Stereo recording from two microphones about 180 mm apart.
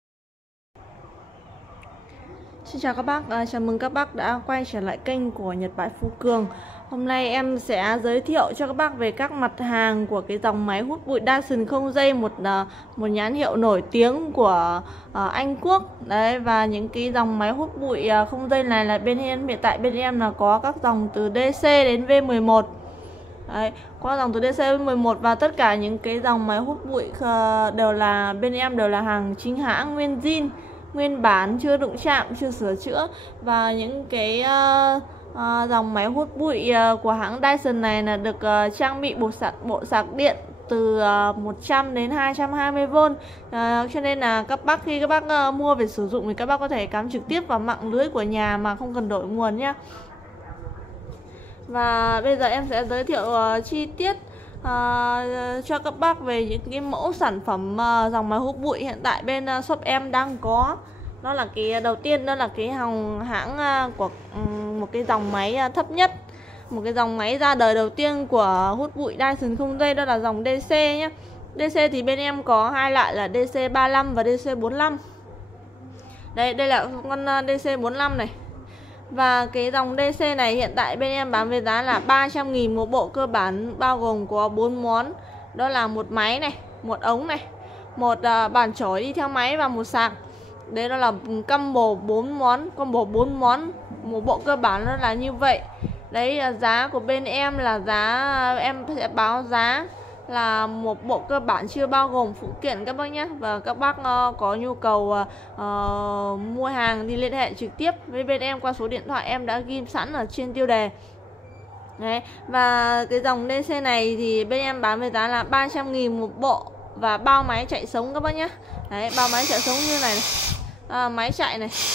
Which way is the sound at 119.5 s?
15° right (ahead or behind).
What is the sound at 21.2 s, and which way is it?
A woman's voice, 5° right (ahead or behind).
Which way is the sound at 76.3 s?
Centre (ahead or behind).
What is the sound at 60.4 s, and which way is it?
Speech, 10° right (ahead or behind).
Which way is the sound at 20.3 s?
15° right (ahead or behind).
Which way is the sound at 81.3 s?
5° left (ahead or behind).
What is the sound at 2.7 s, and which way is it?
A woman's voice, centre (ahead or behind).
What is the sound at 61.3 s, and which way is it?
A woman's voice, 10° right (ahead or behind).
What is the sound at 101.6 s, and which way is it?
A woman's voice, 5° left (ahead or behind).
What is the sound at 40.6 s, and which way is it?
A woman's voice, 5° right (ahead or behind).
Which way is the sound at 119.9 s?
Centre (ahead or behind).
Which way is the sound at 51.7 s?
10° left (ahead or behind).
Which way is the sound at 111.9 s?
10° left (ahead or behind).